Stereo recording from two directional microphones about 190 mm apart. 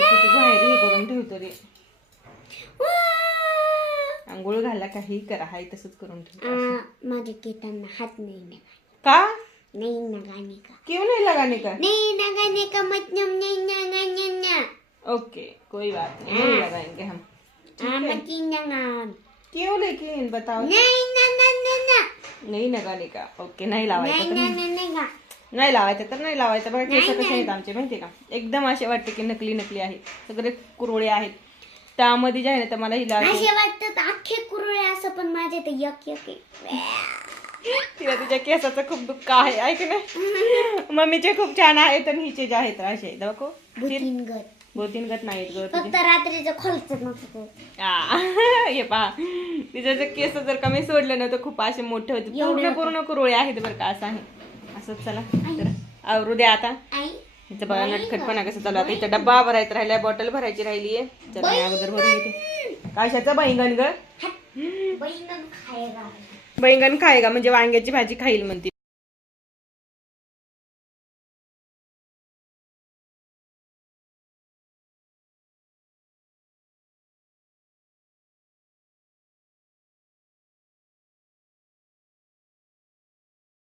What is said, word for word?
बाहेर हे करून ठेवतो रे. आंघोळ घाला काही करा हाय तसंच करून ठेव. माझ्या केसांना हात नाही का? नहीं लगाने का. क्यों नहीं लगाने का? नहीं लगाने का मतलब नहीं लगाने. ओके कोई बात नहीं, नहीं लगाएंगे हम. क्यों लेकिन बताओ. नहीं नहीं लगाने का. ओके नाही लावायचं. नाही लावायचं तर नाही लावायचं. बघा केस कसे आहेत आमचे माहितीये का, एकदम असे वाटते की नकली नकली आहेत, सगळे कुरळे आहेत. त्यामध्ये जे आहे ना तर मला हिला असे वाटतात अख्खे कुरळे असं, पण माझे तर यक यक तिला तुझ्या केसाचं खूप दुःख आहे ऐक ना. मम्मीचे खूप छान आहेत आणि हिचे जे आहेत असे दाखव. बोतीनगत नाहीत ग, फक्त रात्रीचं खोलचं नसतं. हे पहा तिचं जर केस जर कमी सोडलं ना तर खूप असे मोठे होते, पूर्ण पूर्ण कुरळे आहेत बरं का. असं आहे असंच. चला तर आवरू द्या आता. इथं बघा नटखटपणा कसं चालू. आता इथं डब्बा भरायचा राहिलाय, बॉटल भरायची राहिली आहे. चला अगोदर भरून घेते. कशाचं बैंगन ग? बैंगन खायगा. बैंगन खायगा म्हणजे वांग्याची भाजी खाईल म्हणते.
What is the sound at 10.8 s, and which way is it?
Speech, 10° left (ahead or behind).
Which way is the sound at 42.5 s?
10° left (ahead or behind).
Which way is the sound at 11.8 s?
35° left (ahead or behind).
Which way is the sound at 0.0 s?
30° left (ahead or behind).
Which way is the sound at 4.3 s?
15° left (ahead or behind).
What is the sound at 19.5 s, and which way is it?
Speech, 15° left (ahead or behind).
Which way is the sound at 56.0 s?
5° left (ahead or behind).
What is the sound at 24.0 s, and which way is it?
Speech, 30° left (ahead or behind).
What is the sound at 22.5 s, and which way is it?
Speech, 15° left (ahead or behind).